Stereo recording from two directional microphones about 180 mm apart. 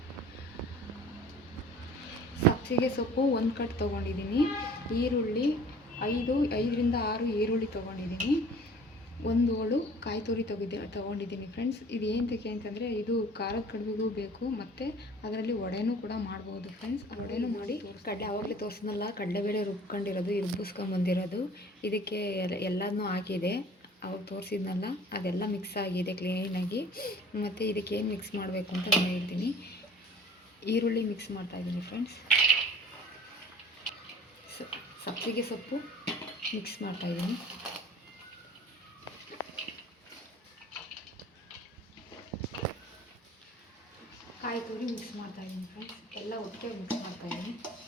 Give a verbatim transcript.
ಸಬ್ಸಿಗೆ ಸೊಪ್ಪು ಒಂದು ಕಟ್ ತೊಗೊಂಡಿದ್ದೀನಿ. ಈರುಳ್ಳಿ ಐದು ಐದರಿಂದ ಆರು ಈರುಳ್ಳಿ ತೊಗೊಂಡಿದ್ದೀನಿ. ಒಂದು ಹೋಳು ಕಾಯಿ ತುರಿ ತೊಗಿದ್ದೆ ತೊಗೊಂಡಿದ್ದೀನಿ ಫ್ರೆಂಡ್ಸ್. ಇದು ಏನಕ್ಕೆ ಅಂತಂದರೆ ಇದು ಖಾರದ ಕಡುಬಿಗೂ ಬೇಕು, ಮತ್ತು ಅದರಲ್ಲಿ ವಡೆನೂ ಕೂಡ ಮಾಡ್ಬೋದು ಫ್ರೆಂಡ್ಸ್. ವಡೆನೂ ಮಾಡಿ ಕಡಲೆ ಆವಾಗಲೇ ತೋರಿಸಿದ್ನಲ್ಲ, ಕಡಲೆಬೇಳೆ ರುಬ್ಕೊಂಡಿರೋದು, ರುಬ್ಬಿಸ್ಕೊಂಬಂದಿರೋದು. ಇದಕ್ಕೆ ಎಲ್ಲನೂ ಹಾಕಿದೆ, ಅವಾಗ ತೋರಿಸಿದ್ನಲ್ಲ ಅದೆಲ್ಲ ಮಿಕ್ಸ್ ಆಗಿದೆ ಕ್ಲೀನಾಗಿ. ಮತ್ತು ಇದಕ್ಕೆ ಏನು ಮಿಕ್ಸ್ ಮಾಡಬೇಕು ಅಂತ ನಾನು ಹೇಳ್ತೀನಿ. ಈರುಳ್ಳಿ ಮಿಕ್ಸ್ ಮಾಡ್ತಾಯಿದ್ದೀನಿ ಫ್ರೆಂಡ್ಸ್. ಸಬ್ಸಿಗೆ ಸೊಪ್ಪು ಮಿಕ್ಸ್ ಮಾಡ್ತಾಯಿದ್ದೀನಿ. ಕಾಯಿ ತುರಿ ಮಿಕ್ಸ್ ಮಾಡ್ತಾಯಿದ್ದೀನಿ ಫ್ರೆಂಡ್ಸ್. ಎಲ್ಲ ಒಟ್ಟಿಗೆ ಮಿಕ್ಸ್ ಮಾಡ್ತಾಯಿದ್ದೀನಿ.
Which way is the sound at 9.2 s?
75° left (ahead or behind).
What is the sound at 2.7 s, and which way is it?
A woman's voice, 70° left (ahead or behind).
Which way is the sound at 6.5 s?
60° left (ahead or behind).